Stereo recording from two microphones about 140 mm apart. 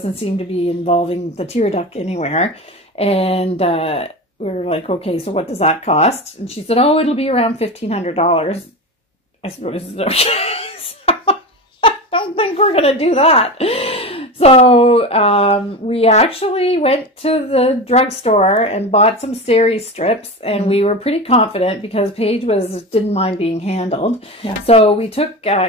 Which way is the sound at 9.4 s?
45° left (ahead or behind).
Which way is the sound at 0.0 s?
45° left (ahead or behind).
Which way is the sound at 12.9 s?
45° left (ahead or behind).